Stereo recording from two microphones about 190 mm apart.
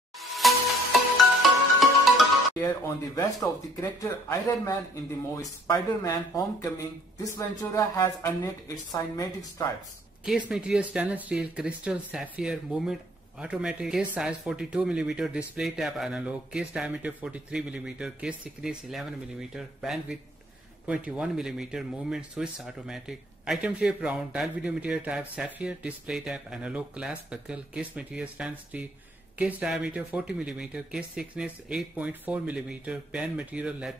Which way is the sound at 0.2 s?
Centre (ahead or behind).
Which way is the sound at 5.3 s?
15° left (ahead or behind).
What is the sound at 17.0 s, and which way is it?
Speech, 5° right (ahead or behind).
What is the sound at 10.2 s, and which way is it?
Speech, 5° right (ahead or behind).